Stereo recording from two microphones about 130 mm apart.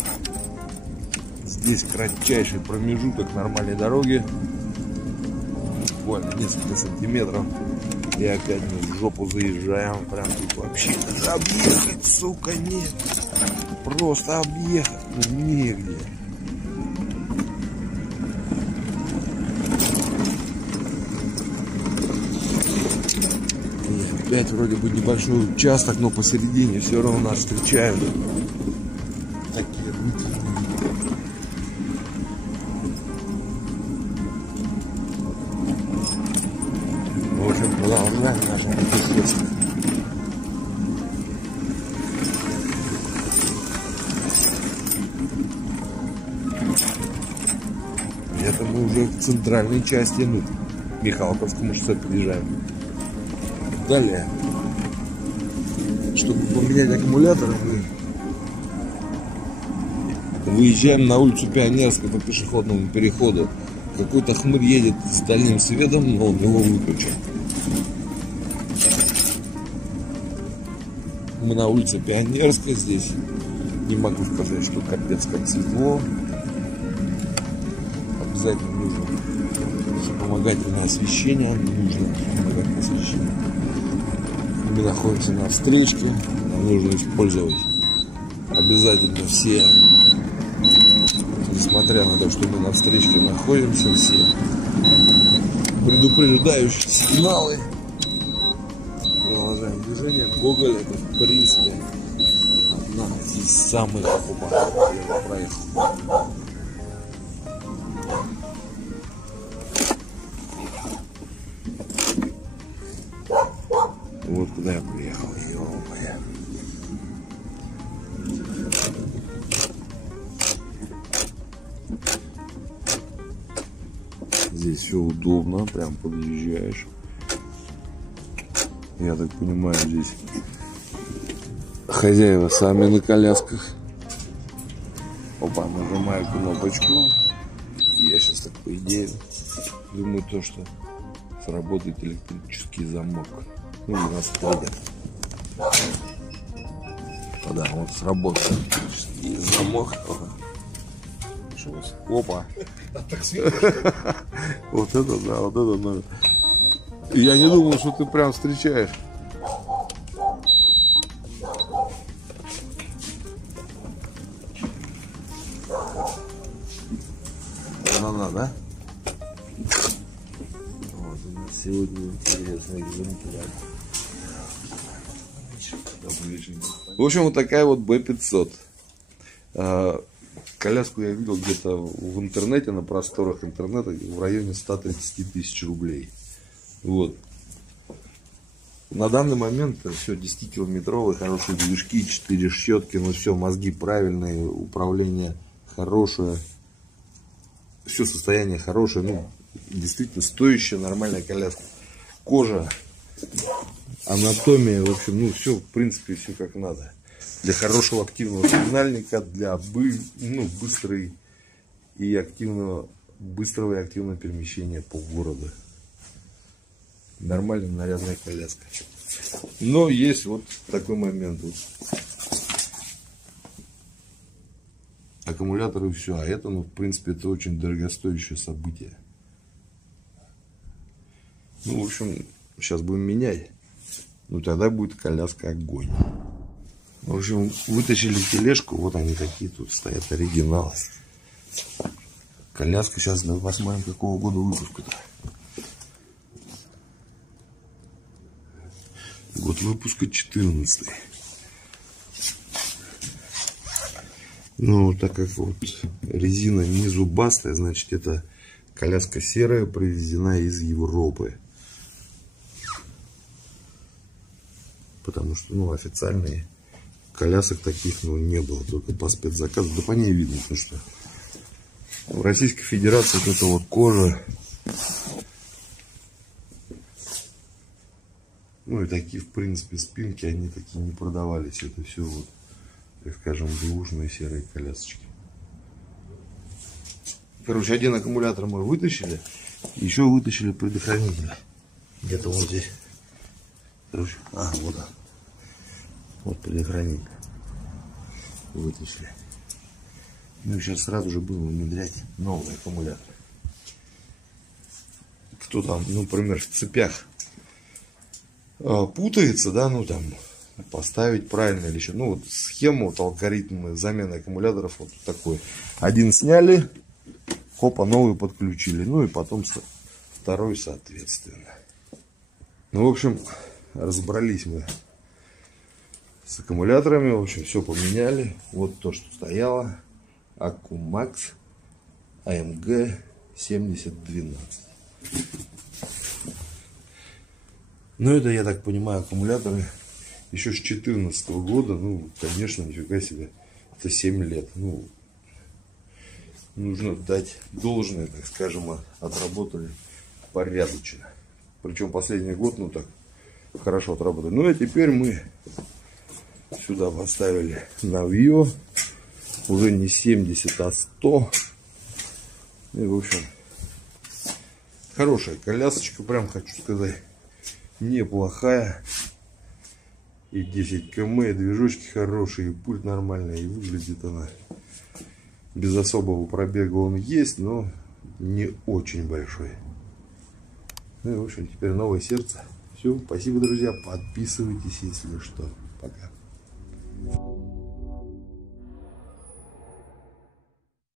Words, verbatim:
Здесь кратчайший промежуток нормальной дороги. Буквально несколько сантиметров. И опять мы в жопу заезжаем. Прям тут вообще даже объехать, сука, нет. Просто объехать ну, негде. И опять вроде бы небольшой участок, но посередине все равно нас встречают такие рыцари. В общем, продолжаем наше путешествие. Это мы уже в центральной части, ну, к Михалковскому шоссе подъезжаем. Далее, чтобы поменять аккумулятор, мы выезжаем на улицу Пионерскую по пешеходному переходу. Какой-то хмырь едет с дальним светом, но он его выключил. Мы на улице Пионерской, здесь не могу сказать, что капец как светло. Обязательно нужно вспомогательное освещение, нужно вспомогательное освещение. Мы находимся на встречке, нам нужно использовать обязательно все, несмотря на то, что мы на встречке находимся, все предупреждающие сигналы. Продолжаем движение. Гоголь — это в принципе одна из самых популярных. Я проехал. Вот куда я приехал, ё-моё. Здесь все удобно, прям подъезжаешь. Я так понимаю, здесь хозяева сами на колясках. Опа, нажимаю кнопочку. Я сейчас так по идее думаю то, что сработает электрический замок. Ну, у нас входит. Да, вот сработал замок. Опа. Вот это да, вот это надо. Я не думал, что ты прям встречаешь. Она, да? Вот у нас сегодня интересный экземпляр. В общем, вот такая вот бэ пятьсот. Коляску я видел где-то в интернете, на просторах интернета, в районе ста тридцати тысяч рублей. Вот. На данный момент все десятикилометровые, хорошие движки, четыре щетки, ну все, мозги правильные, управление хорошее, все состояние хорошее, ну действительно стоящая нормальная коляска. Кожа, анатомия, в общем, ну все, в принципе, все как надо. Для хорошего активного сигнальника, для бы, ну, быстрой и активного, быстрого и активного перемещения по городу. Нормальная нарядная коляска. Но есть вот такой момент. Вот. Аккумуляторы и все. А это, ну, в принципе, это очень дорогостоящее событие. Ну, в общем, сейчас будем менять. Ну, тогда будет коляска огонь. В общем, вытащили тележку. Вот они такие тут стоят, оригиналы. Коляска, сейчас мы посмотрим, какого года выпуска-то. Год выпуска четырнадцатый. Ну, так как вот резина не зубастая, значит, это коляска серая, привезена из Европы. Потому что, ну, официальные колясок таких, ну, не было, только по спецзаказу. Да по ней видно, потому что в Российской Федерации вот эта вот кожа, ну и такие, в принципе, спинки, они такие не продавались. Это все вот, так скажем, бэушные серые колясочки. Короче, один аккумулятор мы вытащили, еще вытащили предохранитель. Где-то вот здесь. Короче, а, вот он. Вот предохранитель. Вытащили. Ну, сейчас сразу же будем внедрять новый аккумулятор. Кто там, ну, например, в цепях э, путается, да, ну, там, поставить правильно или еще. Ну, вот схема, вот алгоритм замены аккумуляторов вот такой. Один сняли, хопа, новый подключили. Ну, и потом второй, соответственно. Ну, в общем, разобрались мы с аккумуляторами. В общем, все поменяли. Вот то, что стояло. Аккумакс а эм гэ семьдесят двенадцать. Ну, это, я так понимаю, аккумуляторы еще с четырнадцатого года. Ну, конечно, нифига себе. Это семь лет. Ну, нужно дать должное, так скажем, отработали порядочно. Причем последний год, ну, так хорошо отработали. Ну, а теперь мы сюда поставили навье. Уже не семьдесят, а сто. И, в общем, хорошая колясочка, прям хочу сказать, неплохая. И десять километров, и движочки хорошие, и пульт нормальный, и выглядит она без особого пробега. Он есть, но не очень большой. Ну и, в общем, теперь новое сердце. Все, спасибо, друзья, подписывайтесь, если что. Пока.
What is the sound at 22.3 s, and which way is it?
Clip-clop, 55° left (ahead or behind).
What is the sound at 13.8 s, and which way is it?
Speech, 15° left (ahead or behind).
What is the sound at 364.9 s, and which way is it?
Speech, centre (ahead or behind).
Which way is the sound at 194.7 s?
35° left (ahead or behind).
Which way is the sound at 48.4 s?
20° left (ahead or behind).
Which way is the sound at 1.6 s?
20° left (ahead or behind).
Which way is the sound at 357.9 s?
15° left (ahead or behind).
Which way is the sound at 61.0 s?
55° left (ahead or behind).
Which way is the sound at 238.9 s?
5° left (ahead or behind).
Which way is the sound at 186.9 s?
5° left (ahead or behind).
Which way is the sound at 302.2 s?
Centre (ahead or behind).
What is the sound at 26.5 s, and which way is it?
Speech, 15° left (ahead or behind).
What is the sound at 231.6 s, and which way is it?
Speech, centre (ahead or behind).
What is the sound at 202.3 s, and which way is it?
Speech, 15° left (ahead or behind).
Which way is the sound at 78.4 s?
35° left (ahead or behind).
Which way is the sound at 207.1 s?
5° left (ahead or behind).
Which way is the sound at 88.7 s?
50° left (ahead or behind).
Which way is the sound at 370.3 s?
Centre (ahead or behind).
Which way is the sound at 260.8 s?
5° right (ahead or behind).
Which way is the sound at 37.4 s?
25° left (ahead or behind).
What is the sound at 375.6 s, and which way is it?
Speech, centre (ahead or behind).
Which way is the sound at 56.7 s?
25° left (ahead or behind).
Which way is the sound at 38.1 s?
35° left (ahead or behind).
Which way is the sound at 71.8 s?
60° left (ahead or behind).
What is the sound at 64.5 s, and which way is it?
Speech, 90° left.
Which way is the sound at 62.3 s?
90° left.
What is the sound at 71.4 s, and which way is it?
Speech, 45° left (ahead or behind).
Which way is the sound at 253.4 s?
5° right (ahead or behind).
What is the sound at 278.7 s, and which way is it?
A man's voice, centre (ahead or behind).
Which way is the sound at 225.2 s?
5° left (ahead or behind).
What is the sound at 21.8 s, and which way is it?
Vehicle, 30° left (ahead or behind).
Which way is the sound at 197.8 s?
30° left (ahead or behind).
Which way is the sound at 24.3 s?
40° left (ahead or behind).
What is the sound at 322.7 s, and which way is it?
Speech, centre (ahead or behind).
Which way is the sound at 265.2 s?
25° left (ahead or behind).